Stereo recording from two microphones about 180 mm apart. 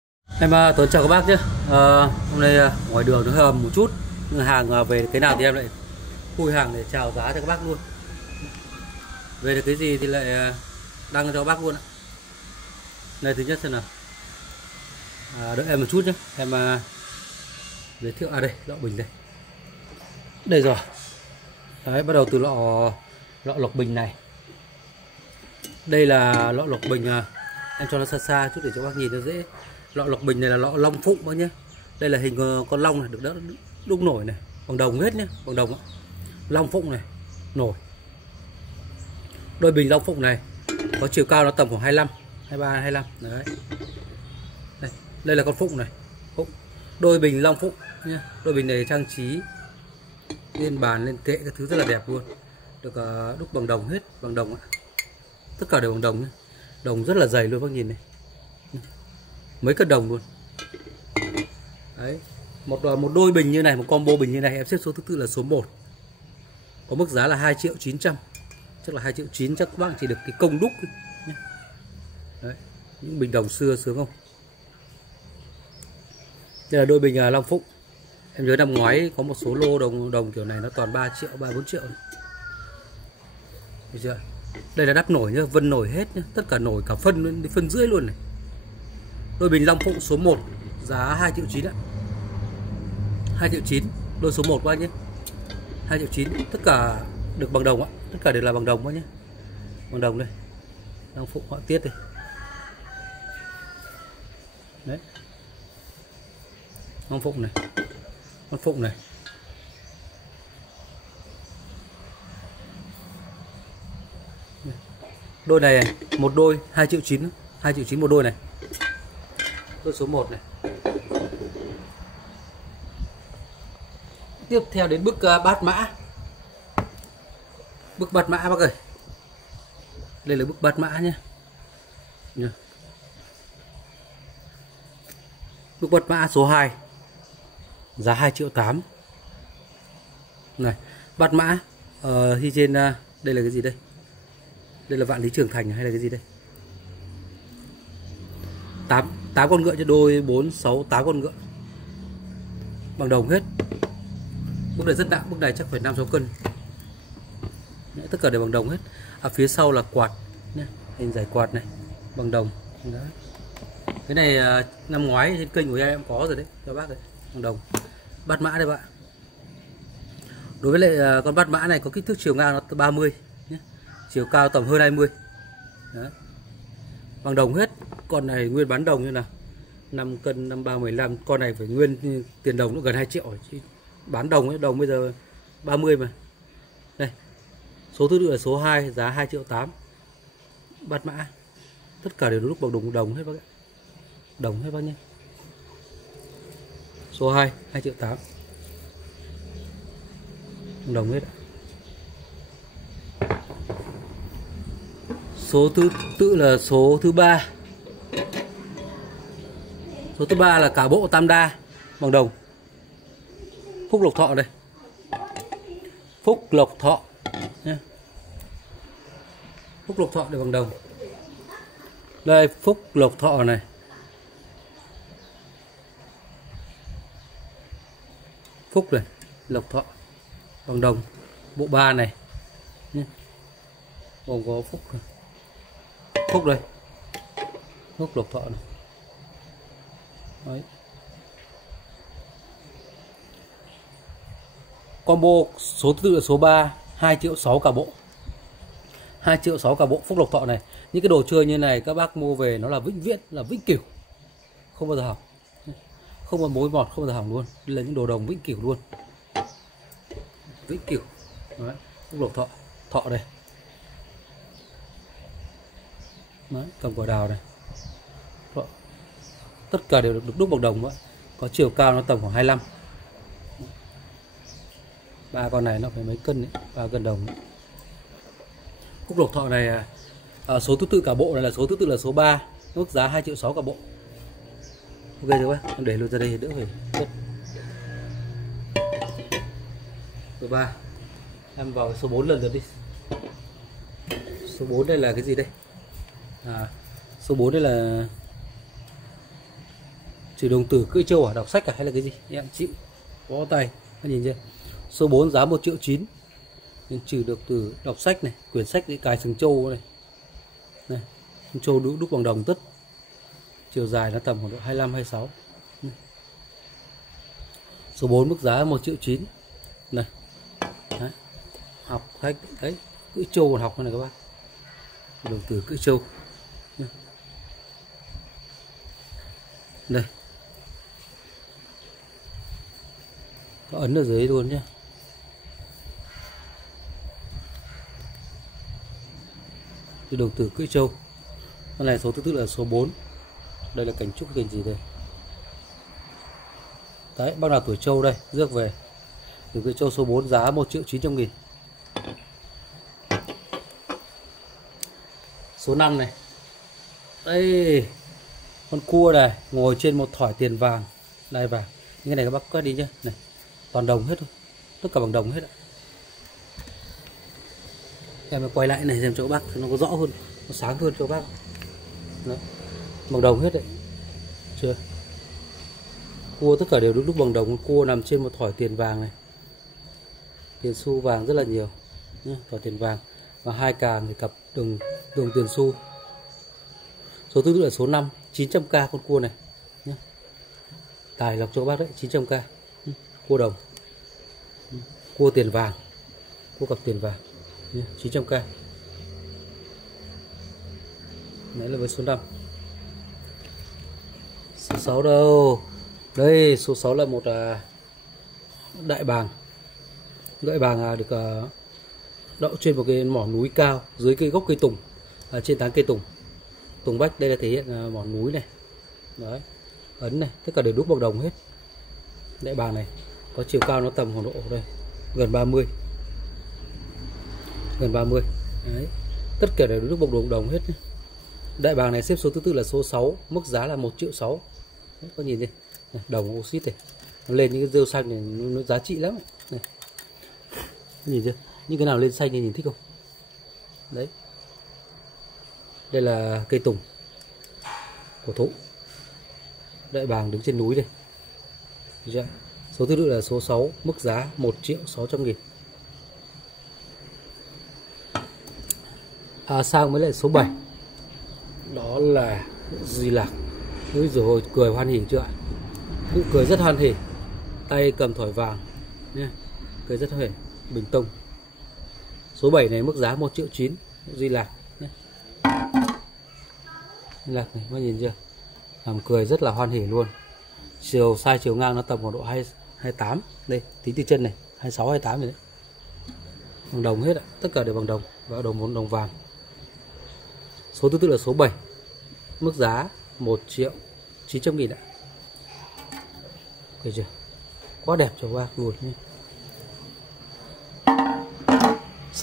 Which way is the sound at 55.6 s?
75° right (ahead or behind).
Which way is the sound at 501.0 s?
15° right (ahead or behind).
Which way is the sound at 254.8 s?
30° right (ahead or behind).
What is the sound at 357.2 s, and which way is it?
Speech, 60° right (ahead or behind).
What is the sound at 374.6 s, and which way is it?
Speech, 30° right (ahead or behind).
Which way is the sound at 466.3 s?
30° right (ahead or behind).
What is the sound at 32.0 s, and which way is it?
Speech, 50° right (ahead or behind).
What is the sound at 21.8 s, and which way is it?
Speech, 45° right (ahead or behind).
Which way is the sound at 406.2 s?
20° right (ahead or behind).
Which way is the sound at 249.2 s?
45° right (ahead or behind).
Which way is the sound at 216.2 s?
35° right (ahead or behind).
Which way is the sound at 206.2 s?
55° right (ahead or behind).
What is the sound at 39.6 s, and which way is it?
Speech, 50° right (ahead or behind).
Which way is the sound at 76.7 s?
45° right (ahead or behind).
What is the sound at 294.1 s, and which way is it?
Dishes, 65° right (ahead or behind).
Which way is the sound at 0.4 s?
60° right (ahead or behind).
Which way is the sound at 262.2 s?
50° right (ahead or behind).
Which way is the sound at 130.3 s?
70° right (ahead or behind).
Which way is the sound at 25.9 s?
45° right (ahead or behind).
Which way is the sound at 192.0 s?
45° right (ahead or behind).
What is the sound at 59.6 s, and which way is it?
Speech, 65° right (ahead or behind).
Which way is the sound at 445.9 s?
35° right (ahead or behind).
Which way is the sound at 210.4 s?
55° right (ahead or behind).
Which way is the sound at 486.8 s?
35° right (ahead or behind).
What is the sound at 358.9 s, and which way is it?
Speech, 35° right (ahead or behind).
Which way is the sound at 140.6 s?
60° right (ahead or behind).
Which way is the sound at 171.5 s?
60° right (ahead or behind).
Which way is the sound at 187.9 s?
35° right (ahead or behind).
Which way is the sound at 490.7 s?
35° right (ahead or behind).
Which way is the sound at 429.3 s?
35° right (ahead or behind).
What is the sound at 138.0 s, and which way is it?
Speech, 40° right (ahead or behind).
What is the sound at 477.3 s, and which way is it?
Speech, 30° right (ahead or behind).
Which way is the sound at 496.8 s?
30° right (ahead or behind).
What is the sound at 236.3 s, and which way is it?
Speech, 40° right (ahead or behind).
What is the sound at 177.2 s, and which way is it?
A man's voice, 65° right (ahead or behind).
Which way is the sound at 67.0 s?
90° right.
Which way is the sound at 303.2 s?
50° right (ahead or behind).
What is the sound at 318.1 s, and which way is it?
A man's voice, 30° right (ahead or behind).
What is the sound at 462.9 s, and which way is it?
Speech, 35° right (ahead or behind).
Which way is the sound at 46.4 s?
40° right (ahead or behind).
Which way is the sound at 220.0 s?
60° right (ahead or behind).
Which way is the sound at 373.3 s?
25° right (ahead or behind).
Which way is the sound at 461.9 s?
50° right (ahead or behind).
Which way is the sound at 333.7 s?
30° right (ahead or behind).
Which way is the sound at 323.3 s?
35° right (ahead or behind).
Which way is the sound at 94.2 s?
50° right (ahead or behind).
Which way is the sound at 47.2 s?
60° right (ahead or behind).